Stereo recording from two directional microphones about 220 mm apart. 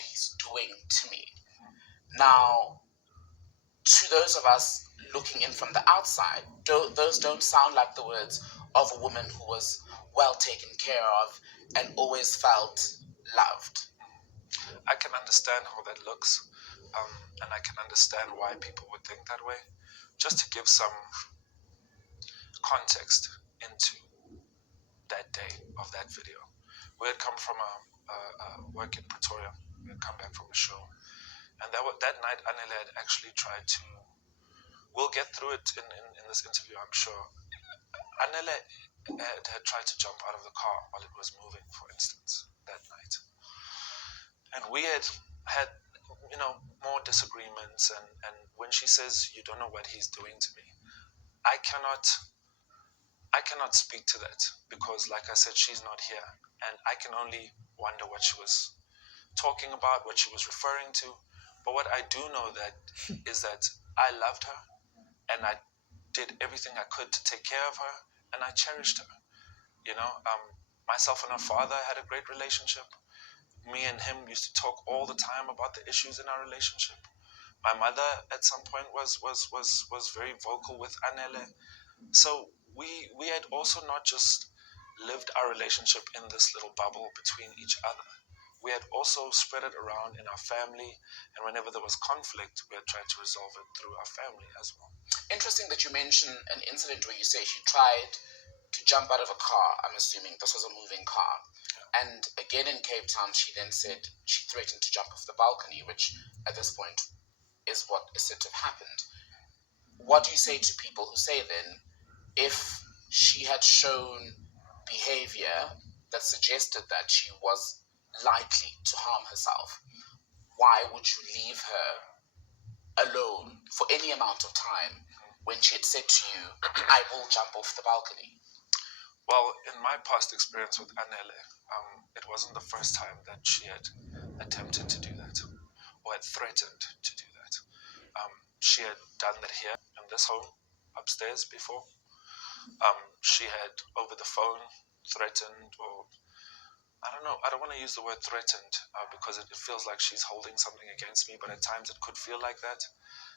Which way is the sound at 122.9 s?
50° left (ahead or behind).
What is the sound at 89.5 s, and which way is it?
Speech, 50° left (ahead or behind).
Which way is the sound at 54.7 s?
50° left (ahead or behind).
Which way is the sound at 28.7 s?
50° left (ahead or behind).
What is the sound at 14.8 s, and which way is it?
Speech, 50° left (ahead or behind).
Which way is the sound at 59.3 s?
50° left (ahead or behind).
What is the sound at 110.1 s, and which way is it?
Speech, 50° left (ahead or behind).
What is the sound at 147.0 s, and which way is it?
A man's voice, 50° left (ahead or behind).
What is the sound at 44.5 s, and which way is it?
A man's voice, 50° left (ahead or behind).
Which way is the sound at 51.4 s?
55° left (ahead or behind).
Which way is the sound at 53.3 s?
50° left (ahead or behind).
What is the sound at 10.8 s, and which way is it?
Speech, 50° left (ahead or behind).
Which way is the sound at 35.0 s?
55° left (ahead or behind).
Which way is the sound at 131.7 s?
55° left (ahead or behind).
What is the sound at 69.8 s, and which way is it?
Speech, 50° left (ahead or behind).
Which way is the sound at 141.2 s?
55° left (ahead or behind).